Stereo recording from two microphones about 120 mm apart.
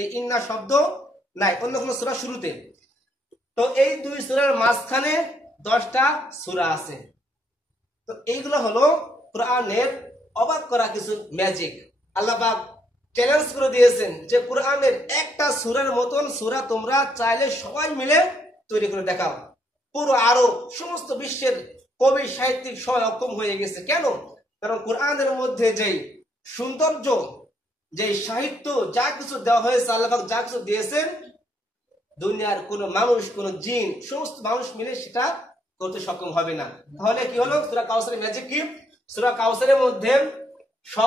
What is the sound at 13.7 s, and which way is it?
A man's voice, 20° left (ahead or behind).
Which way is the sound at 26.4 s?
30° left (ahead or behind).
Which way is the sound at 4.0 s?
10° left (ahead or behind).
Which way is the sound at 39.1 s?
5° left (ahead or behind).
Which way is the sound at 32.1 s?
20° left (ahead or behind).